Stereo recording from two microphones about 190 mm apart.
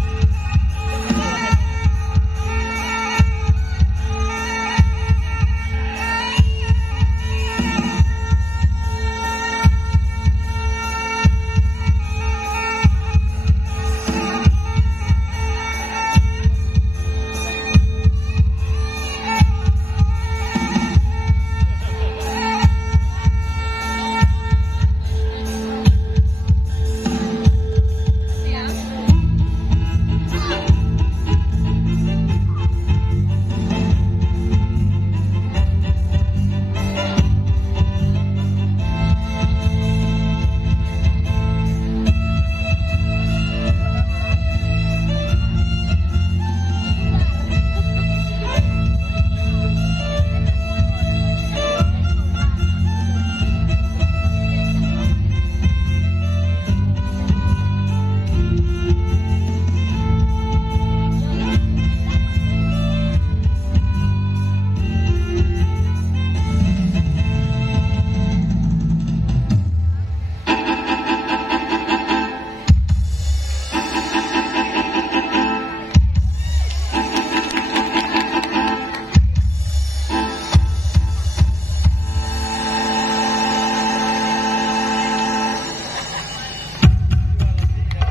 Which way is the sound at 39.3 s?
15° right (ahead or behind).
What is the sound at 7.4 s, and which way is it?
Music, 15° right (ahead or behind).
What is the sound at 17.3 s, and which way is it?
Music, 10° right (ahead or behind).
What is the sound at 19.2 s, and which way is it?
Heart sounds, 15° right (ahead or behind).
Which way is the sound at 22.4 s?
15° right (ahead or behind).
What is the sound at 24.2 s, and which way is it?
Heart sounds, 15° right (ahead or behind).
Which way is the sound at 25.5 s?
30° right (ahead or behind).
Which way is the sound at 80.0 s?
Centre (ahead or behind).